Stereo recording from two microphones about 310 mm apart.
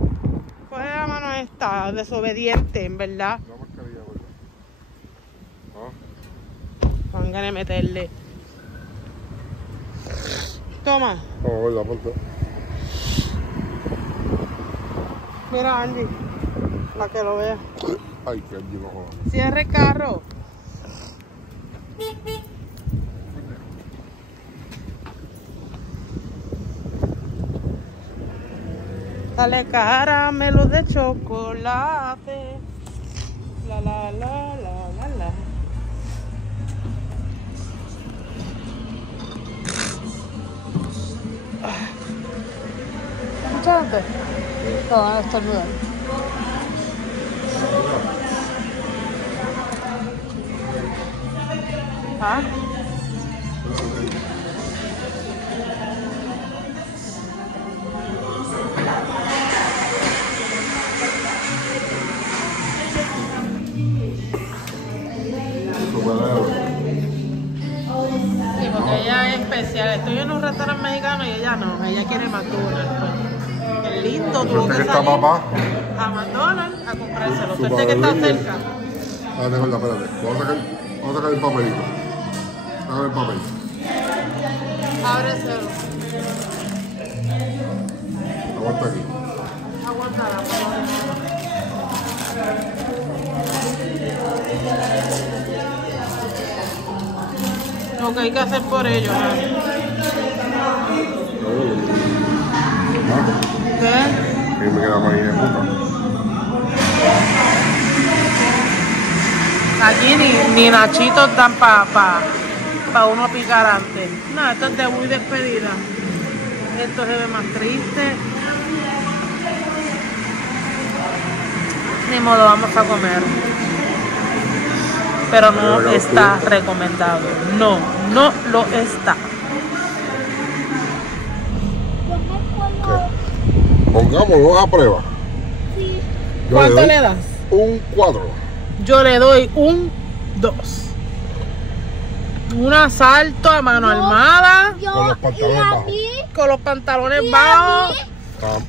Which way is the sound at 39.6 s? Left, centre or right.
Centre.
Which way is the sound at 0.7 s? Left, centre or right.
Centre.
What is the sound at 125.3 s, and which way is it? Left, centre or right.
A woman's voice, centre.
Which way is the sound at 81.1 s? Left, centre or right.
Centre.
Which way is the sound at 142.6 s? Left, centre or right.
Centre.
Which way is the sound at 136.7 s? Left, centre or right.
Centre.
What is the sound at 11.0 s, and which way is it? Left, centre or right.
Speech, centre.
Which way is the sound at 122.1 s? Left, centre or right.
Centre.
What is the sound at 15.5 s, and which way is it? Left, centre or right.
Speech, centre.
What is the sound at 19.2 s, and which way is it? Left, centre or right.
Speech, centre.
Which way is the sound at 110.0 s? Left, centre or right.
Centre.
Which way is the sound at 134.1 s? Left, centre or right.
Centre.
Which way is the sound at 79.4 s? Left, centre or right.
Centre.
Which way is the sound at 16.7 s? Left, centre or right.
Right.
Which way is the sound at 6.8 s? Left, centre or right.
Left.